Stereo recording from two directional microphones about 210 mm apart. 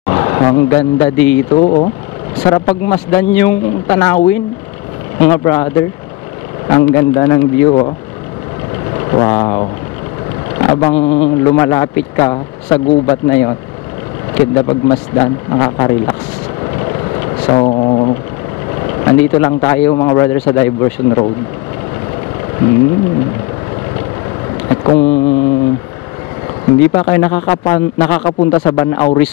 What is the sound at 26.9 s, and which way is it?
A man's voice, 15° left (ahead or behind).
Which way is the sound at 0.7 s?
15° left (ahead or behind).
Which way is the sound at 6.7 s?
20° left (ahead or behind).